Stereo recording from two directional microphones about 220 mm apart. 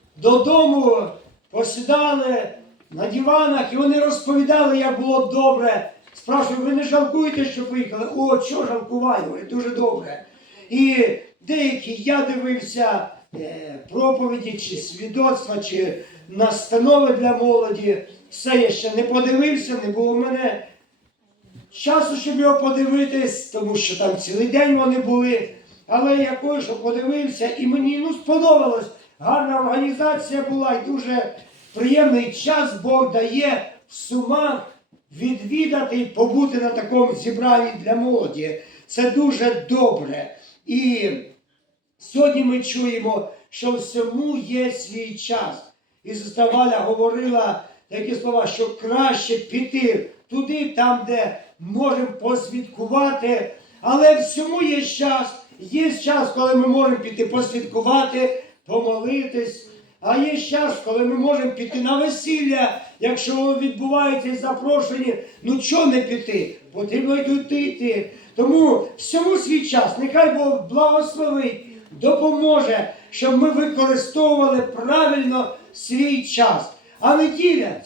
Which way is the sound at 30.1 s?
40° left (ahead or behind).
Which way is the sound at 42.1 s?
40° left (ahead or behind).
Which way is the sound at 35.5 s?
40° left (ahead or behind).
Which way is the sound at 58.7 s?
40° left (ahead or behind).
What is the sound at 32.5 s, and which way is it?
A man's voice, 45° left (ahead or behind).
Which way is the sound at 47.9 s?
40° left (ahead or behind).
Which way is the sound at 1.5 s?
40° left (ahead or behind).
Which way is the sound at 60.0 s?
40° left (ahead or behind).